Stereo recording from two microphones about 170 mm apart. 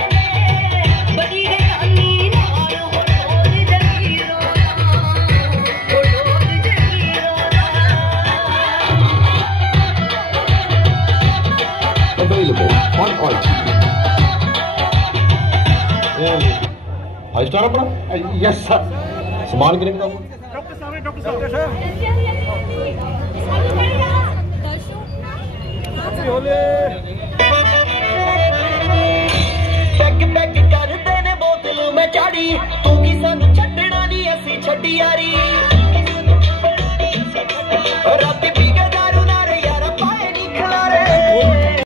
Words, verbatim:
five star अपना yes sir सामान कितने का डॉक्टर साहब डॉक्टर साहब पैक पैक कर देने बोतल में चाड़ी तू की सानू छड्डना नहीं असी छड्डी यारी राती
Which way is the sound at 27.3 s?
40° right (ahead or behind).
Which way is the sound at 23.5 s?
35° right (ahead or behind).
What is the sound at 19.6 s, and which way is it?
A man's voice, 40° right (ahead or behind).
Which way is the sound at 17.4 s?
40° right (ahead or behind).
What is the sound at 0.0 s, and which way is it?
Music, 40° right (ahead or behind).